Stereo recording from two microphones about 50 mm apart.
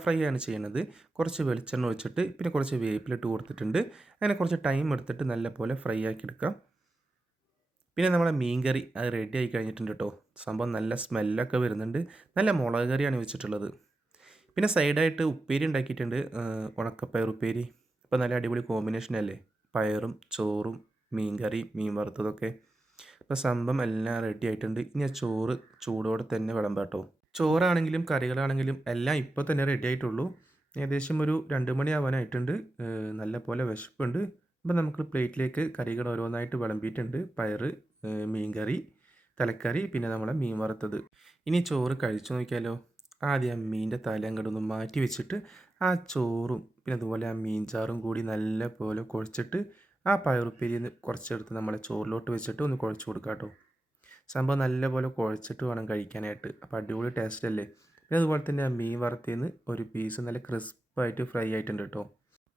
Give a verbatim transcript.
Fry ആണ് ചെയ്യുന്നത്. കുറച്ച് വെളിച്ചെണ്ണ ഒഴിച്ചിട്ട് പിന്നെ കുറച്ച് വേപ്പിലിട്ട് കൊടുത്തിട്ടുണ്ട്. അങ്ങനെ കുറച്ച് ടൈം എടുത്തിട്ട് നല്ലപോലെ ഫ്രൈ ആക്കി എടുക്കാം. പിന്നെ നമ്മളെ മീൻ കറി അത് റെഡി ആയി കഴിഞ്ഞിട്ടുണ്ട് കേട്ടോ. സംഭവം നല്ല സ്മെല്ലൊക്കെ വരുന്നുണ്ട്. നല്ല മുളക് കറിയാണ് വെച്ചിട്ടുള്ളത്. പിന്നെ സൈഡായിട്ട് ഉപ്പേരി ഉണ്ടാക്കിയിട്ടുണ്ട്, ഉണക്കപ്പയർ ഉപ്പേരി. അപ്പോൾ നല്ല അടിപൊളി കോമ്പിനേഷൻ അല്ലേ, പയറും ചോറും മീൻ കറി മീൻ വറുത്തതൊക്കെ. അപ്പോൾ സംഭവം എല്ലാം റെഡി ആയിട്ടുണ്ട്. ഇനി ആ ചോറ് ചൂടോടെ തന്നെ വിളമ്പാം കേട്ടോ. ചോറാണെങ്കിലും കറികളാണെങ്കിലും എല്ലാം ഇപ്പോൾ തന്നെ റെഡി ആയിട്ടുള്ളൂ. ഏകദേശം ഒരു രണ്ട് മണി ആവാനായിട്ടുണ്ട്. നല്ല പോലെ വിശപ്പുണ്ട്. അപ്പോൾ നമുക്ക് പ്ലേറ്റിലേക്ക് കറികൾ ഓരോന്നായിട്ട് വിളമ്പിയിട്ടുണ്ട്. പയർ, മീൻകറി, തലക്കറി, പിന്നെ നമ്മളെ മീൻ വറുത്തത്. ഇനി ചോറ് കഴിച്ചു നോക്കിയാലോ. ആദ്യം ആ മീനിൻ്റെ തല അങ്ങോട്ടൊന്ന് മാറ്റി വെച്ചിട്ട് ആ ചോറും പിന്നെ അതുപോലെ ആ മീൻ ചാറും കൂടി നല്ല പോലെ കുഴച്ചിട്ട് ആ പയറുപ്പേരിയിൽ നിന്ന് കുറച്ചെടുത്ത് നമ്മളെ ചോറിലോട്ട് വെച്ചിട്ട് ഒന്ന് കുഴച്ച് കൊടുക്കാം കേട്ടോ. സംഭവം നല്ലപോലെ കുഴച്ചിട്ട് വേണം കഴിക്കാനായിട്ട്. അപ്പോൾ അടിപൊളി ടേസ്റ്റ് അല്ലേ. പിന്നെ അതുപോലെ തന്നെ ആ മീൻ വറുത്തതിൽ നിന്ന് ഒരു പീസ് നല്ല ക്രിസ്പായിട്ട് ഫ്രൈ ആയിട്ടുണ്ട് കേട്ടോ.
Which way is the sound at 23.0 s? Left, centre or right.
Centre.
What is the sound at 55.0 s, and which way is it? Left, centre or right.
Speech, left.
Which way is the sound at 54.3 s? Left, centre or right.
Left.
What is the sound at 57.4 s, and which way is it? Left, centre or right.
Speech, left.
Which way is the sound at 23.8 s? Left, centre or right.
Centre.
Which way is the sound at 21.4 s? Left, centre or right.
Centre.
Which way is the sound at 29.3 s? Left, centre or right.
Left.